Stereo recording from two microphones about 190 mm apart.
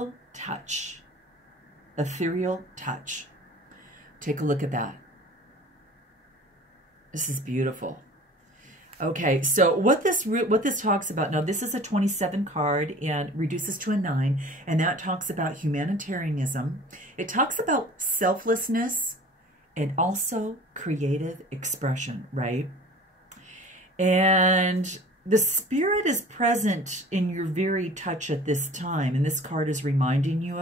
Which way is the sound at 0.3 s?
40° right (ahead or behind).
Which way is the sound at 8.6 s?
40° right (ahead or behind).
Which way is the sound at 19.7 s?
40° right (ahead or behind).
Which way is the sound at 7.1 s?
45° right (ahead or behind).